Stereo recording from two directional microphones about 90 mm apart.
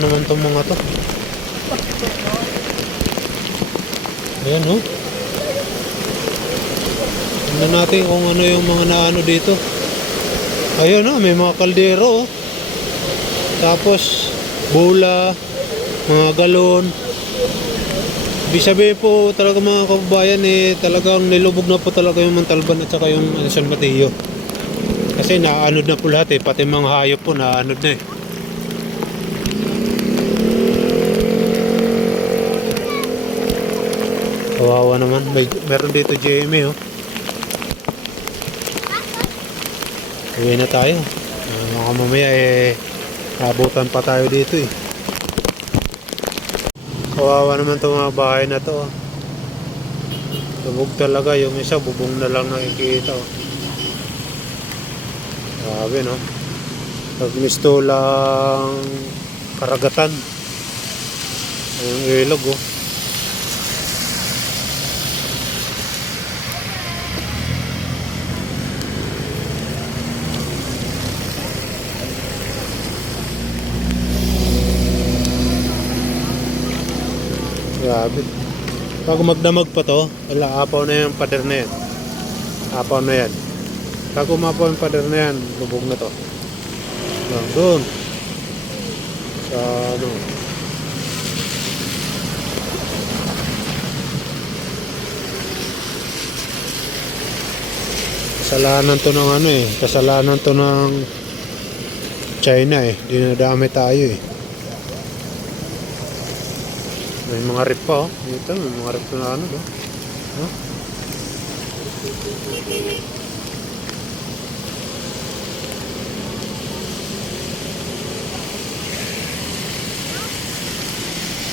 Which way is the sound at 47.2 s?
35° left (ahead or behind).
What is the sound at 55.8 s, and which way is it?
Speech, 5° left (ahead or behind).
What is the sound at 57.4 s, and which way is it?
Speech, 40° left (ahead or behind).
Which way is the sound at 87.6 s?
5° left (ahead or behind).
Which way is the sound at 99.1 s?
90° left.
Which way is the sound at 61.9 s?
5° left (ahead or behind).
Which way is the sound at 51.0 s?
5° left (ahead or behind).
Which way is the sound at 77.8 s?
35° left (ahead or behind).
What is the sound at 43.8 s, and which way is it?
Speech, 35° left (ahead or behind).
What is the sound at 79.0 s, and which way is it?
Speech, 60° left (ahead or behind).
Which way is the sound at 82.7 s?
15° left (ahead or behind).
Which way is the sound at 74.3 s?
5° right (ahead or behind).